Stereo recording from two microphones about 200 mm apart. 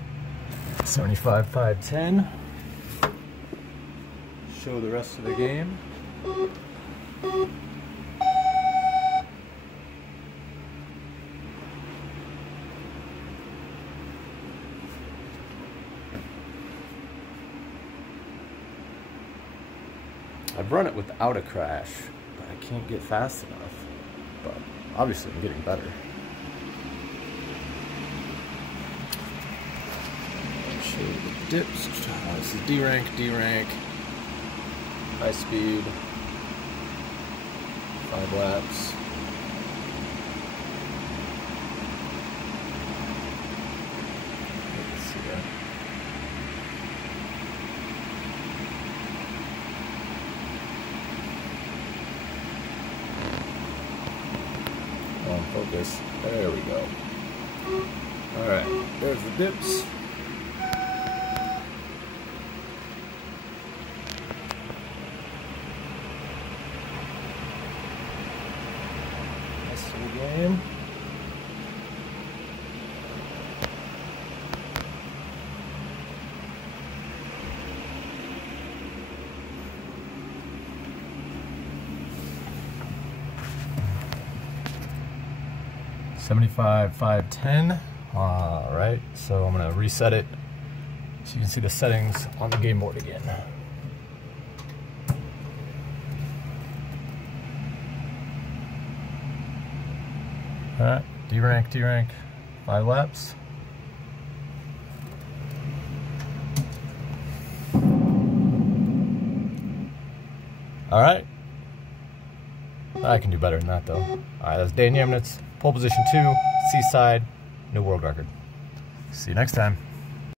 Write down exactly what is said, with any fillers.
seventy-five, five ten. Show the rest of the game. I've run it without a crash, but I can't get fast enough. But obviously I'm getting better. Show you the dips. Uh, this is D rank, D rank. High speed. Five laps. Let's see that. On focus. There we go. Alright, there's the dips. Rest of the game. seventy-five, five ten. All right, so I'm gonna reset it so you can see the settings on the game board again. All right, D rank, D rank, five laps. All right, I can do better than that though. All right, that's Dane Yemnitz. Pole position two, Seaside, new world record. See you next time.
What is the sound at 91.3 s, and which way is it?
Speech, 40° left (ahead or behind).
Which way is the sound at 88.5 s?
30° left (ahead or behind).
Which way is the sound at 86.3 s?
5° left (ahead or behind).